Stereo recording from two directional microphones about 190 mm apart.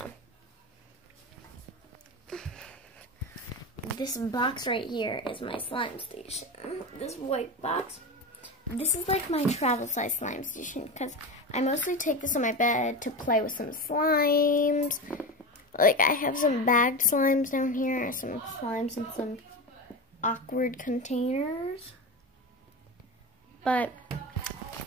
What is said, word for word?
This box right here is my slime station. This white box. This is like my travel size slime station because I mostly take this on my bed to play with some slimes. Like I have some bagged slimes down here, some slimes in some awkward containers. But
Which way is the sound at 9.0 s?
35° left (ahead or behind).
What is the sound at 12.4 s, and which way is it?
A woman's voice, 45° left (ahead or behind).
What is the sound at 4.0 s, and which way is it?
A woman's voice, 20° left (ahead or behind).